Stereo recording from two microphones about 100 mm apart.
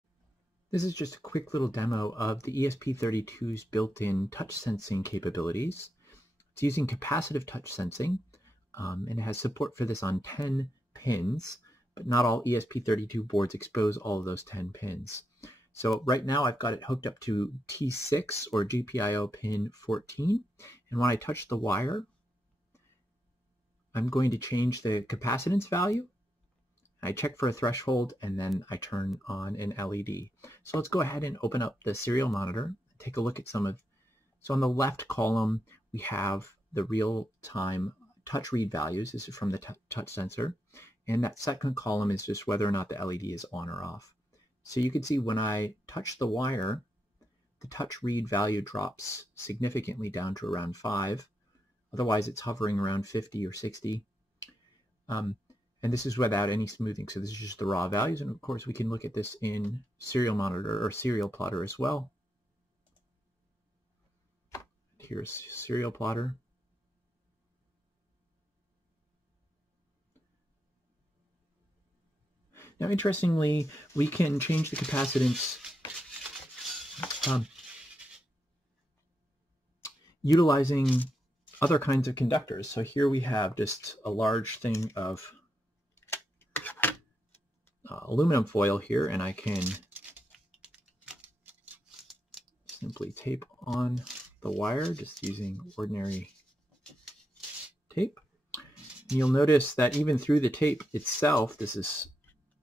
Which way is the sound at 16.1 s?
45° left (ahead or behind).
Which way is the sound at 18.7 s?
25° left (ahead or behind).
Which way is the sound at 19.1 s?
40° left (ahead or behind).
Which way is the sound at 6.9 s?
25° left (ahead or behind).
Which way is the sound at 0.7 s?
35° left (ahead or behind).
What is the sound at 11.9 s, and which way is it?
Speech, 40° left (ahead or behind).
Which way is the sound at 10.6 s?
40° left (ahead or behind).